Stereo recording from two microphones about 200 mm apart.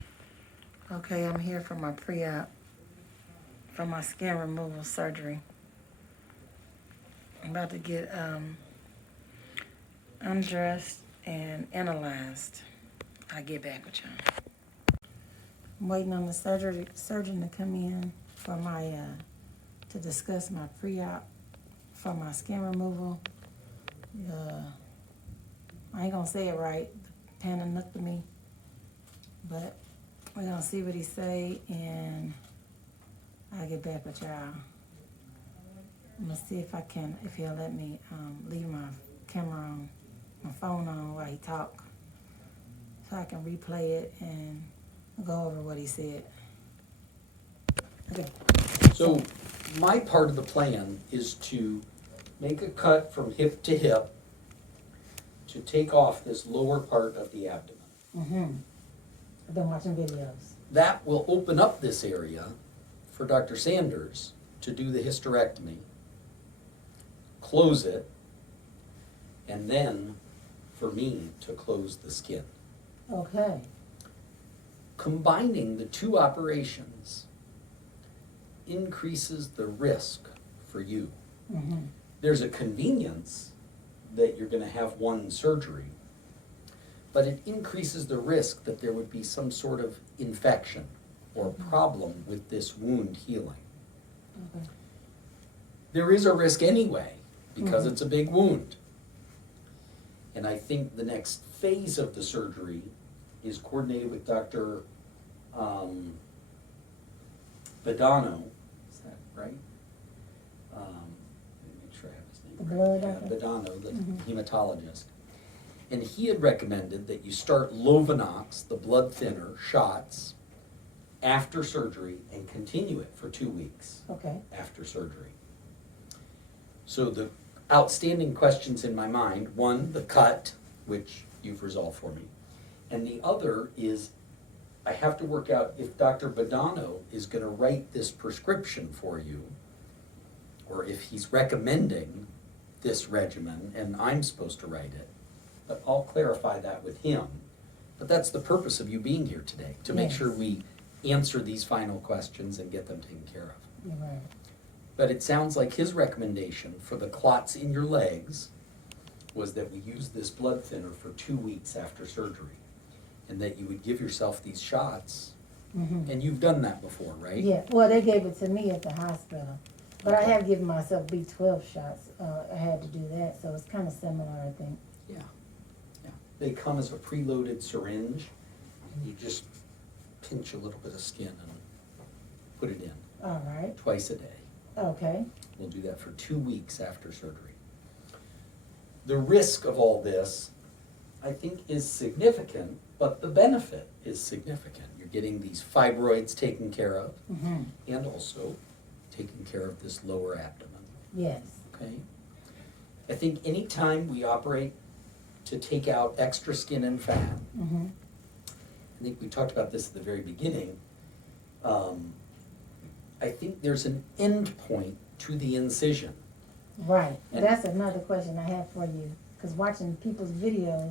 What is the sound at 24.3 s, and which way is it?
Speech, 20° left (ahead or behind).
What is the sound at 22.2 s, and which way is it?
Speech, 15° left (ahead or behind).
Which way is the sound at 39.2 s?
15° left (ahead or behind).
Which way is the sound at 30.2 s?
15° left (ahead or behind).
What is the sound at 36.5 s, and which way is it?
Speech, 15° left (ahead or behind).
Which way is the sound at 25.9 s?
15° left (ahead or behind).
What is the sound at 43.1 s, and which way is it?
Speech, 15° left (ahead or behind).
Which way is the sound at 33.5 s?
15° left (ahead or behind).